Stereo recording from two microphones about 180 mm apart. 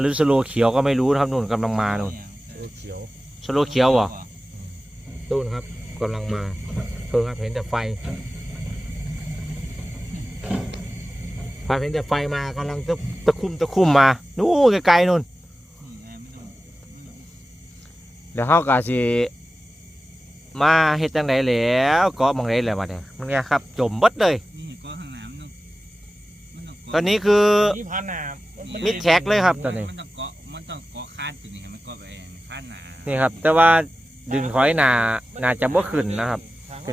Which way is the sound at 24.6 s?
75° right (ahead or behind).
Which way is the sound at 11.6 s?
Centre (ahead or behind).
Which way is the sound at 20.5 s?
Centre (ahead or behind).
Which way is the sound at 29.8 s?
80° right.